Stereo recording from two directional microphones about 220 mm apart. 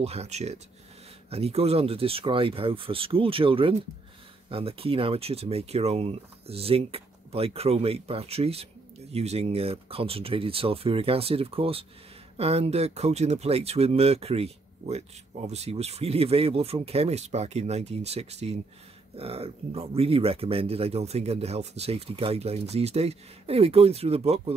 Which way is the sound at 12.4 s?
25° right (ahead or behind).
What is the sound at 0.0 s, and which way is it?
Speech, 30° right (ahead or behind).